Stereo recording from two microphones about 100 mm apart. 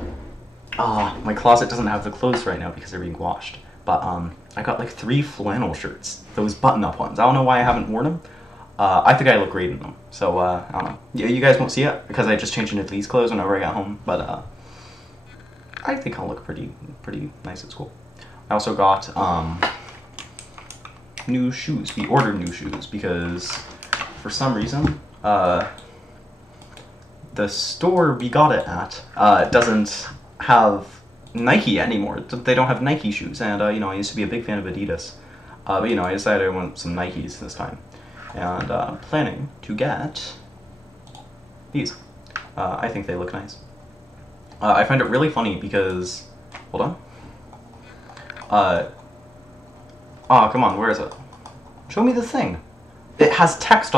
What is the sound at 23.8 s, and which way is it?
Typing, 15° right (ahead or behind).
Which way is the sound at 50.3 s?
5° right (ahead or behind).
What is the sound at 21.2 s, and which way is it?
Speech, 5° right (ahead or behind).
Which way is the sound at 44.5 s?
Centre (ahead or behind).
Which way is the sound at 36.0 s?
Centre (ahead or behind).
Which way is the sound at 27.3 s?
Centre (ahead or behind).